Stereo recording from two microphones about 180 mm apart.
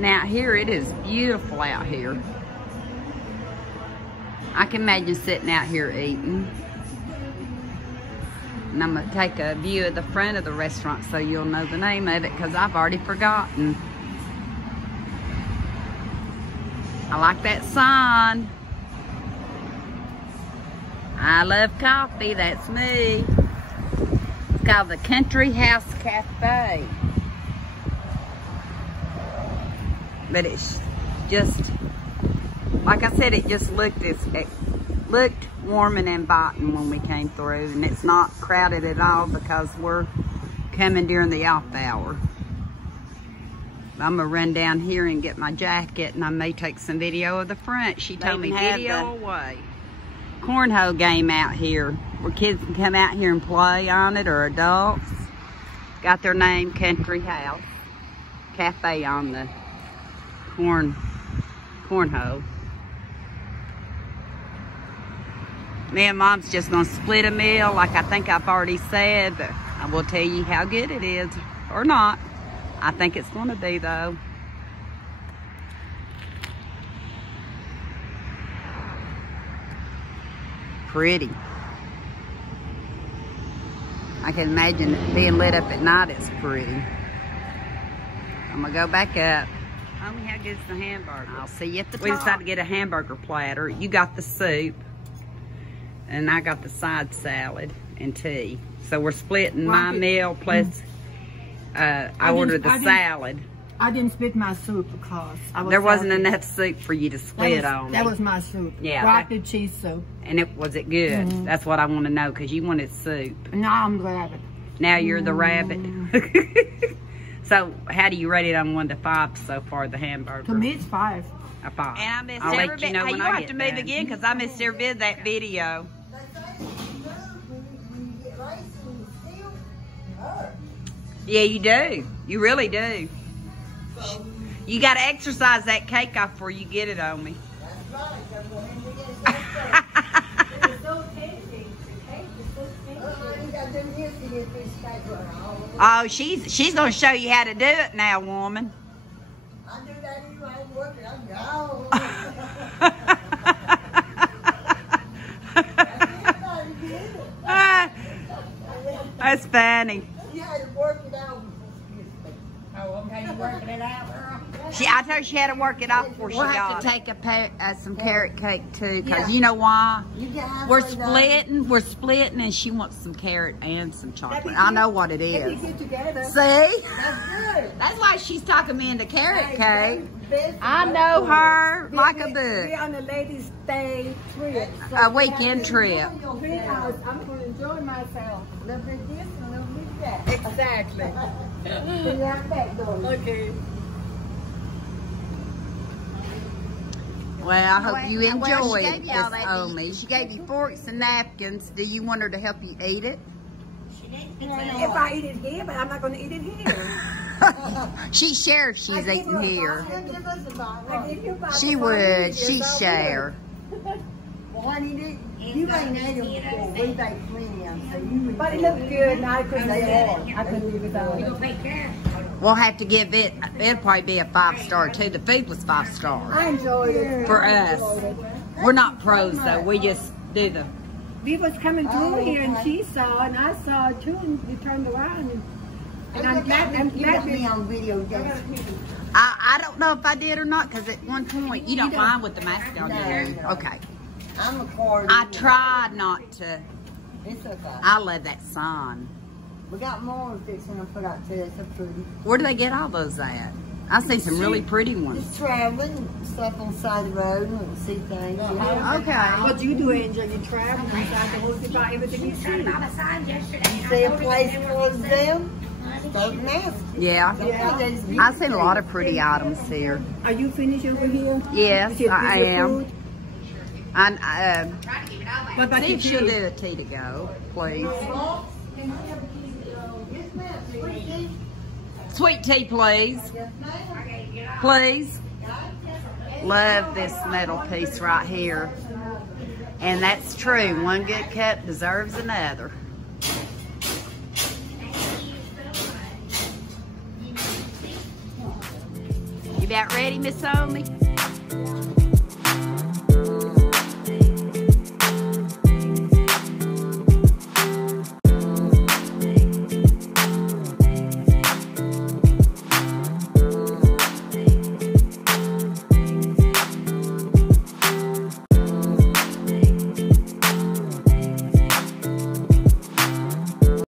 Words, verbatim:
Now here it is beautiful out here. I can imagine sitting out here eating. And I'm gonna take a view of the front of the restaurant so you'll know the name of it, because I've already forgotten. I like that sign. I love coffee, that's me. It's called the Country House Cafe. But it's just, like I said, it just looked as, it looked warm and inviting when we came through, and it's not crowded at all because we're coming during the off hour. I'm gonna run down here and get my jacket, and I may take some video of the front. She told me video away. Cornhole game out here where kids can come out here and play on it, or adults. Got their name, Country House Cafe, on the corn cornhole. Me and Mom's just gonna split a meal, like I think I've already said, but I will tell you how good it is, or not. I think it's gonna be, though. Pretty. I can imagine it being lit up at night. It's pretty. I'm gonna go back up. Tell me how good's the hamburger. I'll see you at the top. We decided to get a hamburger platter. You got the soup, and I got the side salad and tea. So we're splitting well, my meal plus uh, I, I ordered the I salad. I didn't split my soup because I was there wasn't healthy. Enough soup for you to split that was, on. That was my soup. Yeah, broccoli that, cheese soup. And it was it good? Mm-hmm. That's what I want to know, because you wanted soup. No, I'm the rabbit. Now you're the mm. rabbit. So how do you rate it on one to five so far? The hamburger. To me, it's five. A five. And I missed I'll every bit. You know hey, you I have to move again because I missed every bit of that video. Yeah, you do. You really do. You got to exercise that cake off before you get it on me. That's right. It was so tasty. The cake was so tasty. Oh, she's she's gonna show you how to do it now, woman. I do that anyway. I'm working. I'm gone. That's funny. You had to work it out. She, I told her she had to work it off before we'll she got it. We'll have to take a pa uh, some carrot cake too, because yeah. you know why? You we're splitting, we're splitting, and she wants some carrot and some chocolate. I know what it is. If you get together. See? That's good. That's why she's talking me into carrot hey, cake. I know her we, like we, a book. We're on a ladies' day trip. So a weekend trip. I'm going to enjoy myself. A little bit this and a little bit that. Exactly. Okay. Well, I hope well, you enjoy well, it, Miss Omi. She gave you forks and napkins. Do you want her to help you eat it? She needs to if I eat it here, but I'm not going to eat it here. She shares she's eating here. She would. She'd share. Well, honey, you ain't ate them before. We baked plenty of them. But it looked good, and I couldn't eat it. I couldn't leave it out. We'll have to give it, it'll probably be a five star too. The food was five stars. I enjoyed it. For us. We're not pros though, we just do the. We was coming through oh, here and she saw and I saw it too and we turned around. And, and I'm glad, I'm glad me on video. I, I don't know if I did or not because at one point, you don't, you don't mind with the mask on, no, do you? No. Okay. I'm recording. I tried not to. It's okay. I love that sign. We got more fixing to put out too. So pretty. Where do they get all those at? I've seen some really pretty ones. Just traveling, stuff on the side of the road and see things. Yeah. Okay. What do you do, Angel? You travel and decide to host about everything you see. You see a place closed down? Start and ask. Yeah. yeah. I've seen a lot of pretty items here. Are you finished over here? Yes, you I am. And uh, what about see if she'll do a tea to go, please. Sweet tea, please. Please. Love this metal piece right here. And that's true. One good cup deserves another. You about ready, Miss Omi?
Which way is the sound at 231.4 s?
45° right (ahead or behind).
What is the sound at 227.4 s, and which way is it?
A man's voice, 25° left (ahead or behind).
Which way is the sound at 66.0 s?
Centre (ahead or behind).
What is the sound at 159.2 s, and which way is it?
Speech, centre (ahead or behind).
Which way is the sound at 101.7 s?
Centre (ahead or behind).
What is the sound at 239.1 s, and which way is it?
A woman's voice, 15° left (ahead or behind).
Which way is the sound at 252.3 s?
20° left (ahead or behind).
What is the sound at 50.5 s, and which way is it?
Speech, 10° left (ahead or behind).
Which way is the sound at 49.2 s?
5° right (ahead or behind).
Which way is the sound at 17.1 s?
5° left (ahead or behind).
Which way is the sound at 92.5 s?
Centre (ahead or behind).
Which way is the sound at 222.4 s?
20° left (ahead or behind).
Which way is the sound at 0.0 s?
10° left (ahead or behind).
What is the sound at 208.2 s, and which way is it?
A woman's voice, 20° left (ahead or behind).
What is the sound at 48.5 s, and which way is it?
Speech, 10° left (ahead or behind).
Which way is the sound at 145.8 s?
Centre (ahead or behind).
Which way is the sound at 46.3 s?
Centre (ahead or behind).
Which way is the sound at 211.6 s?
15° left (ahead or behind).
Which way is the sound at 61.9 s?
5° left (ahead or behind).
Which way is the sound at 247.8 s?
25° left (ahead or behind).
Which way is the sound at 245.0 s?
25° left (ahead or behind).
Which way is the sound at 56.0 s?
Centre (ahead or behind).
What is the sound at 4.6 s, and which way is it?
Speech, 10° left (ahead or behind).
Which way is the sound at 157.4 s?
Centre (ahead or behind).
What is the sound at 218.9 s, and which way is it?
A woman's voice, centre (ahead or behind).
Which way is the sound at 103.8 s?
25° left (ahead or behind).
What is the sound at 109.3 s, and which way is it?
A woman's voice, 50° left (ahead or behind).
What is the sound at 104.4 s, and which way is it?
Speech, centre (ahead or behind).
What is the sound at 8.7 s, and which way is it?
Speech, 10° left (ahead or behind).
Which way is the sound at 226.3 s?
20° right (ahead or behind).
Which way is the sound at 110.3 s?
Centre (ahead or behind).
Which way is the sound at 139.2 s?
Centre (ahead or behind).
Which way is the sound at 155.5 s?
Centre (ahead or behind).